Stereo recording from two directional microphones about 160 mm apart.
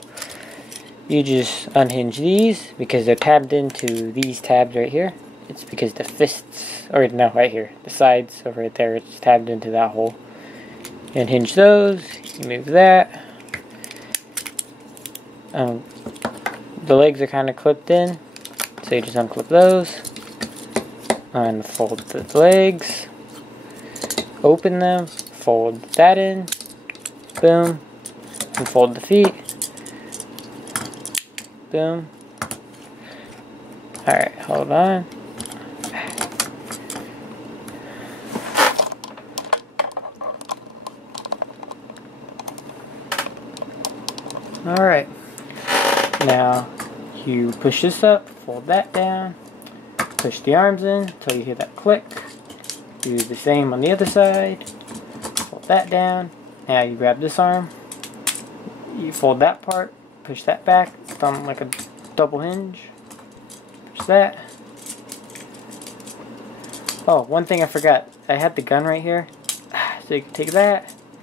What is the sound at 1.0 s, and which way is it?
Speech, 5° right (ahead or behind).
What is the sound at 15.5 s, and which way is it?
Speech, centre (ahead or behind).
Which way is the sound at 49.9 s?
Centre (ahead or behind).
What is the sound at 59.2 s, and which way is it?
Speech, 15° left (ahead or behind).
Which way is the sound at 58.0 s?
5° left (ahead or behind).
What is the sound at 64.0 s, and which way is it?
Speech, 15° left (ahead or behind).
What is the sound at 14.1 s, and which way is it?
Scissors, 5° right (ahead or behind).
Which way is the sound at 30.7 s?
Centre (ahead or behind).